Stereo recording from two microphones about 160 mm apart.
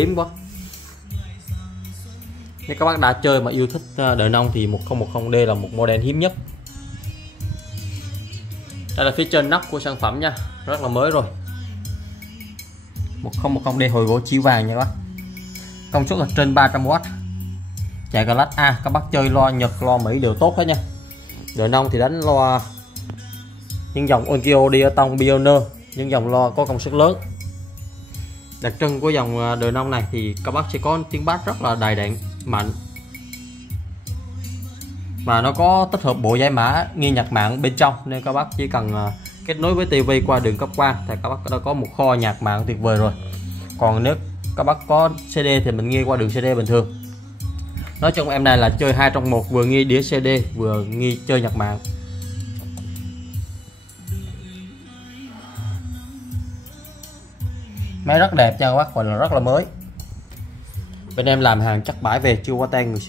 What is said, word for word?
Điểm quá. Nếu các bác đã chơi mà yêu thích đời nông thì một không một không D là một model hiếm nhất. Đây là phía trên nắp của sản phẩm nha, rất là mới rồi. một không một không D hồi gỗ chiếu vàng nha các bác. Công suất là trên ba trăm oát. Chạy class A, các bác chơi loa Nhật, loa Mỹ đều tốt hết nha. Đời nông thì đánh loa những dòng Onkyo, Diaton, Pioneer, những dòng loa có công suất lớn. Đặc trưng của dòng đời nông này thì các bác sẽ có tiếng bass rất là đầy đặn, mạnh. Mà nó có tích hợp bộ giải mã nghe nhạc mạng bên trong, nên các bác chỉ cần kết nối với tivi qua đường cáp quang thì các bác đã có một kho nhạc mạng tuyệt vời rồi. Còn nếu các bác có xê đê thì mình nghe qua đường xê đê bình thường. Nói chung em này là chơi hai trong một, vừa nghe đĩa xê đê vừa nghe chơi nhạc mạng. Máy rất đẹp nha các bác, còn là rất là mới. Bên em làm hàng chắc bãi về chưa qua tay người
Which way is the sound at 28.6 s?
15° left (ahead or behind).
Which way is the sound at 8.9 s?
35° left (ahead or behind).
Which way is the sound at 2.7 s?
20° left (ahead or behind).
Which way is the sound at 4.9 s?
35° left (ahead or behind).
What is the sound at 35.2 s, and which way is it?
Speech, 10° left (ahead or behind).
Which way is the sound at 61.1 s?
30° left (ahead or behind).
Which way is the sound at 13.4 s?
15° left (ahead or behind).